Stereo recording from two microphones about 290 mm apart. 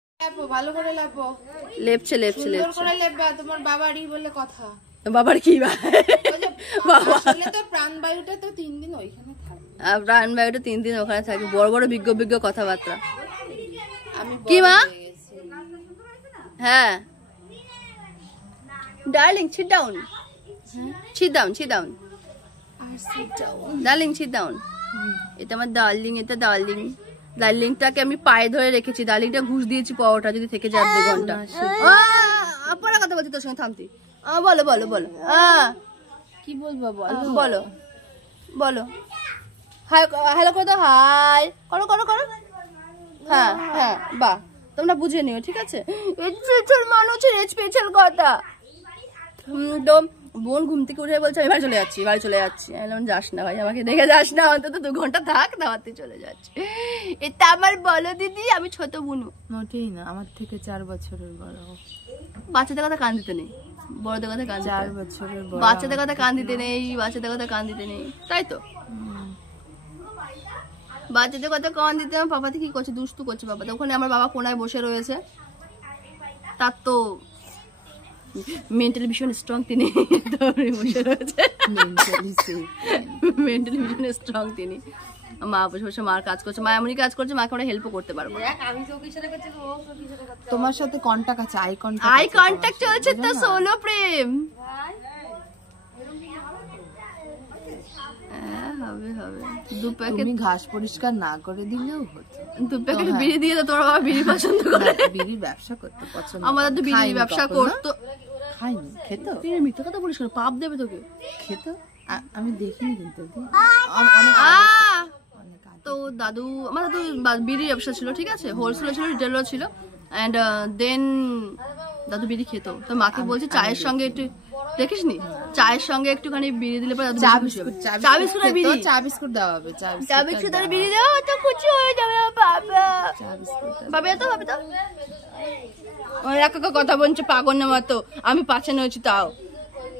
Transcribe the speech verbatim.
ভালো করে লেপো। লেপছে লেপছে লেপছে করে লেপবা, তোমার বাবারই বলে কথা। বাবার কি বাবা? আসলে তো প্রাণবায়ুটা তো তিন দিন ওইখানে থাকে। আর প্রাণবায়ুটা তিন দিন ওখানে থাকে, বড় বড় বিজ্ঞ বিজ্ঞ কথাবার্তা। আমি কি মা? হ্যাঁ darling sit down, sit down, sit down, আর sit down darling, sit down. এটা আমার ডার্লিং, এটা ডার্লিং। ডার্লিংটাকে আমি পায়ে ধরে রেখেছি, ডার্লিংটা ঘুষ দিয়েছি পাওয়াটা যদি থেকে যায় দু ঘন্টা। পরে কথা বলছি তোর সঙ্গে, থামতি। বলো বলো বলো কি বলবো বলো বলো বলো। হাই হ্যালো করে দাও, হাই করো করো করো। হ্যাঁ হ্যাঁ বাহ, তোমরা বুঝে নিও ঠিক আছে। স্পেশাল মানুষের স্পেশাল কথা। তো বোন ঘুম থেকে উঠে বলছে আমি বাড়ি চলে যাচ্ছি, বাড়ি চলে যাচ্ছি। আমি যাস না ভাই, আমাকে দেখে যাস না, অন্তত দু ঘন্টা থাক, দাওয়াতে চলে যাচ্ছে। এটা আমার বলো দিদি, আমি ছোট বুনু। মোটেই না, আমার থেকে চার বছরের বড়। বাচ্চাদের কথা কান দিতে নেই, বড়দের কথা কান। চার বছরের বড়, বাচ্চাদের কথা কান দিতে নেই, বাচ্চাদের কথা কান দিতে নেই, তাই তো? বাচ্চাদের কথা কান দিতে। আমার পাপাতে কি করছে, দুষ্টু করছে পাপাতে। ওখানে আমার বাবা কোনায় বসে রয়েছে, তার তো মেন্টালি ভীষণ স্ট্রং, তিনি বসে রয়েছে মেন্টালি ভীষণ স্ট্রং তিনি। মা বসে বসে মার কাজ করছে, মা এমনই কাজ করছে মাকে আমরা হেল্পও করতে পারবো। তোমার সাথে কন্টাক্ট আছে, আই কন্টাক্ট, আই কন্টাক্ট চলছে তো, সোলো প্রেম। হবে হবে। দু প্যাকেট ঘাস পরিষ্কার না করে দিলেও হতো। দু প্যাকেট বিড়ি দিয়ে তো, তোর বাবা বিড়ি পছন্দ করে, বিড়ি ব্যবসা করতে পছন্দ। আমাদের তো বিড়ি ব্যবসা করতো, খাইনি, খেত। তুই মিথ্যা কথা বলিস কেন, পাপ দেবে তোকে। খেত, আমি দেখিনি কিন্তু। তো দাদু, আমার দাদু বিড়ি ব্যবসা ছিল ঠিক আছে, হোলসেল ছিল, রিটেলও ছিল। এন্ড দেন দাদু বিড়ি খেত। তো মাকে বলছে চায়ের সঙ্গে একটু, দেখিস নি, চায়ের সঙ্গে একটুখানি বিড়ি দিলে পরে চা বিস্কুট, চা বিস্কুট আর বিড়ি, চা বিস্কুট দেওয়া হবে, চা বিস্কুট আর বিড়ি দেওয়া তো খুশি হয়ে যাবে বাবা। চা বিস্কুট বাবা তো হবে তো। ওরা কাকা কথা বলছে পাগল না মতো, আমি পাশে নয়েছি তাও।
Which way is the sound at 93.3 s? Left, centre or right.
Centre.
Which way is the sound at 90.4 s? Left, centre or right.
Centre.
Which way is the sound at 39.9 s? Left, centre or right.
Centre.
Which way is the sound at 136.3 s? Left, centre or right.
Centre.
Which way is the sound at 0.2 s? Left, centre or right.
Centre.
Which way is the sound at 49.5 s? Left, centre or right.
Centre.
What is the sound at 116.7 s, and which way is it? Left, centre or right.
A woman's voice, centre.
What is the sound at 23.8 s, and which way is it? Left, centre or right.
A woman's voice, centre.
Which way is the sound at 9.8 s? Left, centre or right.
Centre.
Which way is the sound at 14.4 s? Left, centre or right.
Centre.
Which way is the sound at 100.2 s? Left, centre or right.
Centre.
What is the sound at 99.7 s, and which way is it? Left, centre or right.
A woman's voice, centre.